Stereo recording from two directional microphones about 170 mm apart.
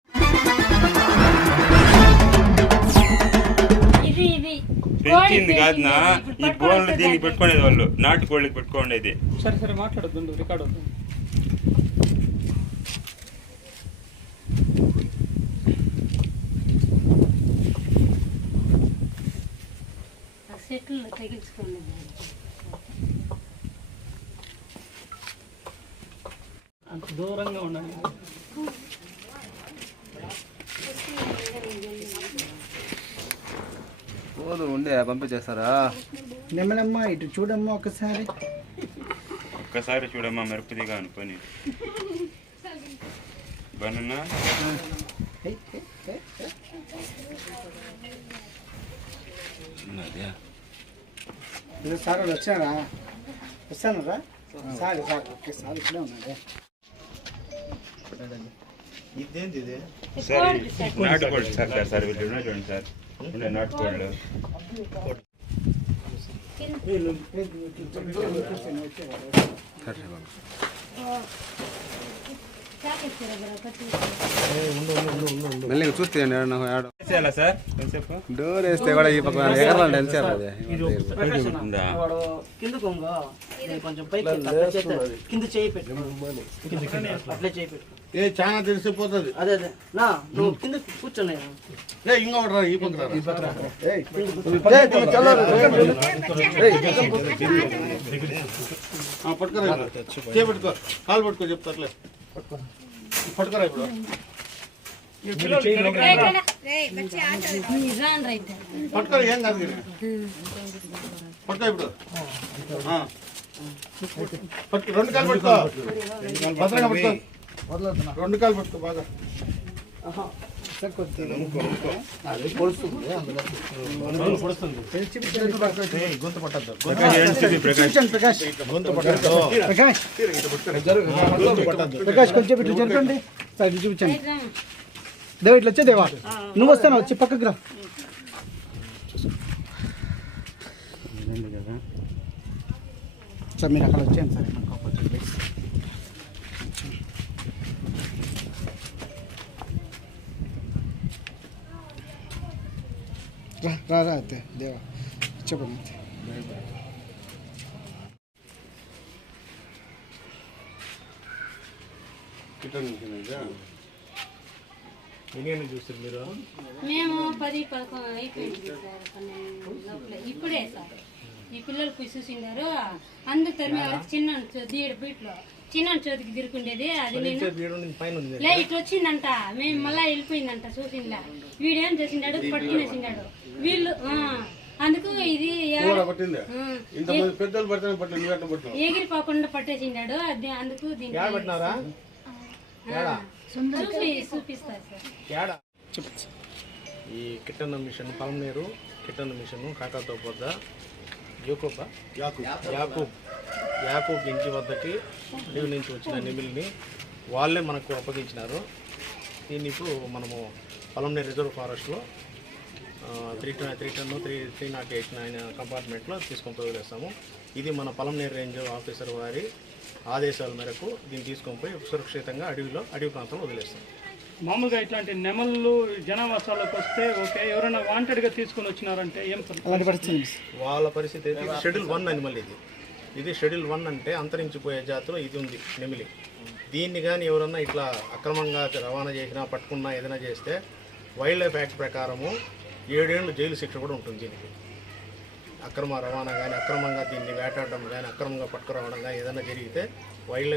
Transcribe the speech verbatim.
పెంచింది కాదు నా ఈ బోన్లు దీనికి పెట్టుకునేది వాళ్ళు నాటుకోళ్ళకి పెట్టుకోండి. సరే సరే మాట్లాడద్దు రికార్డ్ అవుతుంది. చెట్లు తగిలించుకోండి. అంత దూరంగా ఉండండి. పోదు ఉండే పంపించేస్తారా? నెమ్మలమ్మా ఇటు చూడమ్మా ఒకసారి ఒక్కసారి చూడమ్మా మెరుపుదిగా అనుకొని బనన్నా సార్ వాళ్ళు వచ్చారా? వస్తాను రా సార్ సార్ ఓకే సార్ ఇక్కడే ఉన్నాడే. ఇదేంటి ఇది? సార్ నాటుకోళ్ళు సార్ సార్ వీళ్ళు ఉన్నాయి చూడండి సార్ ఉండే నాటుకోళ్ళు. మెల్లగా చూస్తే సార్ డోర్ వేస్తే కూడా ఈ పక్కన ఎగరాలంటే తెలిసారు అది చాలా తెలిసిపోతుంది. అదే అదే నువ్వు కింద కూర్చోండి. ఇంకొకటి ఈ పక్కన పట్టుకోరా చేపెట్టుకో కాలు పట్టుకో చెప్తాట్లే పట్టుకోరా. ఇప్పుడు పట్టుకోరా ఏం కాదు పట్టుకో. ఇప్పుడు పట్టుకో రెండు కాలు పట్టుకో భద్రంగా పట్టుకో. రెండు కాలు పట్టుకో బాగా గొంతు పట్టద్దు గొంతు పట్టద్దు ప్రకాష్ కొంచెం ఇట్లా జరగండి సార్ ఇట్లా చూపించండి. దేవా ఇట్లా వచ్చే దేవా నువ్వు వస్తాను వచ్చి పక్కకు రా. సార్ మీరు అక్కడ వచ్చాను సార్ రా రా రా అయితే దేవా చెప్పండి. ఎన్ని చూస్తారు మీరు? మేము పది పదకొండు అయిపోయింది సార్ ఇప్పుడే సార్ ఈ పిల్లలు పోయి చూసిండారు. అందరు తరిమి చిన్న దీడు బీట్లో చిన్న చోతికి తిరుగుండేది అది నేను లే ఇట్లా వచ్చిందంట. మేము మళ్ళా వెళ్ళిపోయిందంట చూసిందా. వీడేం చేసిండాడు పట్టుకునేసిండాడు వీళ్ళు అందుకు ఇది ఎగిరి పోకుండా పట్టేసిండాడు. అందుకు చూపిస్తారు సార్. ఈ కిట్టన్న మిషన్ పలమనేరు కిట్టన్న మిషన్ కాకాతో పొద్ద యాకూబ్ యాకూబ్ యాకూబ్ ఇంటి వద్దకి అడవి నుంచి వచ్చిన నెమిలిని వాళ్ళే మనకు అప్పగించినారు. దీనికి మనము పలమనేరు రిజర్వ్ ఫారెస్ట్లో three ton three ton three three not eight nine కంపార్ట్మెంట్లో తీసుకొని పోయి వదిలేస్తాము. ఇది మన పలమనేరు రేంజ్ ఆఫీసర్ వారి ఆదేశాల మేరకు దీన్ని తీసుకొని పోయి సురక్షితంగా అడవిలో అడవి ప్రాంతంలో వదిలేస్తాం. మామూలుగా ఇట్లాంటి నెమళ్ళు జనావాసాలకు వస్తే ఓకే, ఎవరైనా వాంటెడ్గా తీసుకొని వచ్చినారంటే ఏం పరిస్థితి? వాళ్ళ పరిస్థితి అయితే షెడ్యూల్ వన్ అనిమల్ ఇది ఇది షెడ్యూల్ వన్ అంటే అంతరించిపోయే జాతిలో ఇది ఉంది నెమిలి. దీన్ని కానీ ఎవరన్నా ఇట్లా అక్రమంగా రవాణా చేసినా పట్టుకున్నా ఏదైనా చేస్తే వైల్డ్ లైఫ్ యాక్ట్ ప్రకారము ఏడేళ్ళు జైలు శిక్ష కూడా ఉంటుంది దీనికి. అక్రమ రవాణా కానీ అక్రమంగా దీన్ని వేటాడడం కానీ అక్రమంగా పట్టుకురావడం కానీ ఏదైనా జరిగితే వైల్డ్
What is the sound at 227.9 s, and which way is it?
Speech, 70° left (ahead or behind).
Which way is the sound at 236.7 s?
Centre (ahead or behind).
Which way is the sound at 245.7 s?
Centre (ahead or behind).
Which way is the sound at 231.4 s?
Centre (ahead or behind).